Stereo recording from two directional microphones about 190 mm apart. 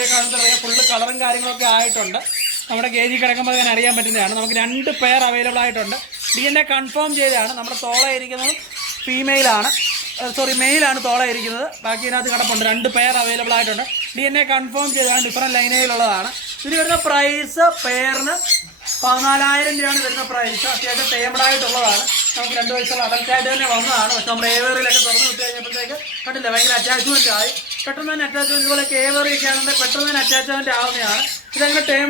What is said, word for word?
Full കളറും കാര്യങ്ങളൊക്കെ ആയിട്ടുണ്ട്. നമ്മുടെ ഗേജിൽ കിടക്കുമ്പോൾ തന്നെ അറിയാൻ പറ്റുന്നതാണ്. നമുക്ക് രണ്ട് പെയർ അവൈലബിൾ ആയിട്ടുണ്ട്. ഡി എൻ എ കൺഫേം ചെയ്തതാണ്. നമ്മുടെ തോള ഇരിക്കുന്നത് ഫീമെയിലാണ്, സോറി മെയിലാണ് തോള ഇരിക്കുന്നത്. ബാക്കി ഇതിനകത്ത് കിടപ്പുണ്ട്. രണ്ട് പെയർ അവൈലബിൾ ആയിട്ടുണ്ട്. ഡി എൻ എ കൺഫേം ചെയ്തതാണ്. ഡിഫറൻറ്റ് ലൈനയിലുള്ളതാണ്. ഇതിന് വരുന്ന പ്രൈസ് പെയറിന് പതിനാലായിരം രൂപയാണ് വരുന്ന പ്രൈസ്. അത്യാവശ്യം ടേബിളായിട്ടുള്ളതാണ്. നമുക്ക് രണ്ട് വയസ്സുള്ള അഡൽറ്റായിട്ട് തന്നെ വന്നതാണ്. പക്ഷെ നമ്മുടെ ഏവറിലൊക്കെ തുറന്നു വിട്ട് കഴിഞ്ഞപ്പോഴത്തേക്ക് കണ്ടില്ല, ഭയങ്കര അറ്റാച്ച്മെൻറ്റ് ആയി. പെട്ടെന്ന് തന്നെ അറ്റാച്ച്മെൻറ്റ്, ഇതുപോലെ ഏവറിയൊക്കെ ആണെങ്കിൽ പെട്ടെന്ന് തന്നെ അറ്റാച്ച്മെൻറ്റ് ആവുന്നതാണ്. ഇതങ്ങനെ ടേം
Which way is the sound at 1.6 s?
25° right (ahead or behind).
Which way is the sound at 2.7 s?
40° right (ahead or behind).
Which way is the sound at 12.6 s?
35° right (ahead or behind).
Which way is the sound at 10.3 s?
Centre (ahead or behind).